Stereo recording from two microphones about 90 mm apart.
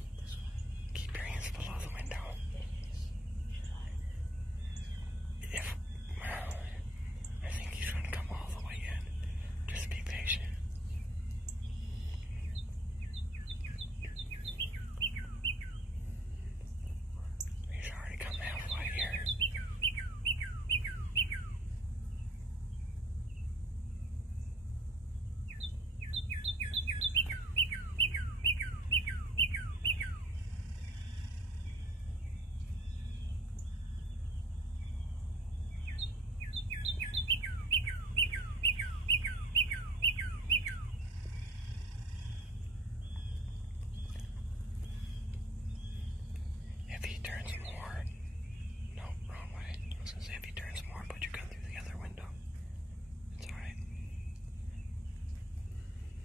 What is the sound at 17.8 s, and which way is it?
Whispering, 15° right (ahead or behind).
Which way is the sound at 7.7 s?
20° right (ahead or behind).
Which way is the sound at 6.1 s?
20° right (ahead or behind).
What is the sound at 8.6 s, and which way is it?
Whispering, 10° right (ahead or behind).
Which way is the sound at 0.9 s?
10° right (ahead or behind).